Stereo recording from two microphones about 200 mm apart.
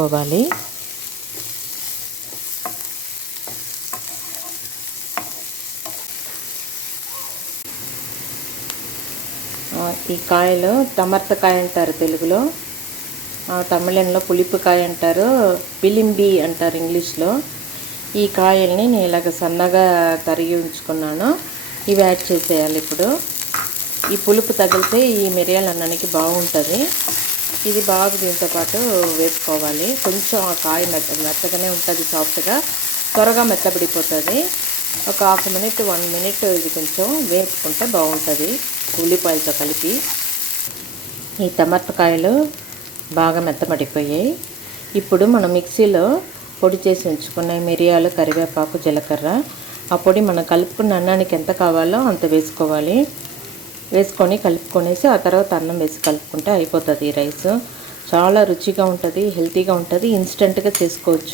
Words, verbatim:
వేసుకోవాలి. ఈ కాయలు తమర్తకాయ అంటారు తెలుగులో, తమిళంలో పులిపుకాయ అంటారు, పిలింబి అంటారు ఇంగ్లీష్లో. ఈ కాయల్ని నేను ఇలాగ సన్నగా తరిగి ఉంచుకున్నాను. ఇవి యాడ్ చేసేయాలి. ఇప్పుడు ఈ పులుపు తగిలితే ఈ మిరియాల అన్నానికి బాగుంటుంది. ఇది బాగా దీంతో పాటు వేపుకోవాలి. కొంచెం ఆ కాయ మెత్త మెత్తగానే ఉంటుంది, సాఫ్ట్గా, త్వరగా మెత్తబడిపోతుంది. ఒక హాఫ్ మినిట్ వన్ మినిట్ ఇది కొంచెం వేపుకుంటే బాగుంటుంది ఉల్లిపాయలతో కలిపి. ఈ టమాటకాయలు బాగా మెత్తబడిపోయాయి. ఇప్పుడు మనం మిక్సీలో పొడి చేసి ఉంచుకున్న మిరియాలు, కరివేపాకు, జీలకర్ర, ఆ పొడి మనం కలుపుకున్న అన్నానికి ఎంత కావాలో అంత వేసుకోవాలి. వేసుకొని కలుపుకొనేసి ఆ తర్వాత అన్నం వేసి కలుపుకుంటే అయిపోతుంది ఈ రైస్. చాలా రుచిగా ఉంటుంది, హెల్తీగా ఉంటుంది, ఇన్స్టెంట్గా చేసుకోవచ్చు.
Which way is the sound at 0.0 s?
20° right (ahead or behind).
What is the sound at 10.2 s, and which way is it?
Speech, 25° right (ahead or behind).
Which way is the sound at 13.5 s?
25° right (ahead or behind).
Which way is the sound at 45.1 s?
20° right (ahead or behind).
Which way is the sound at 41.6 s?
25° right (ahead or behind).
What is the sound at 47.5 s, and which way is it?
Frying, 30° right (ahead or behind).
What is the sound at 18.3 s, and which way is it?
Speech, 30° right (ahead or behind).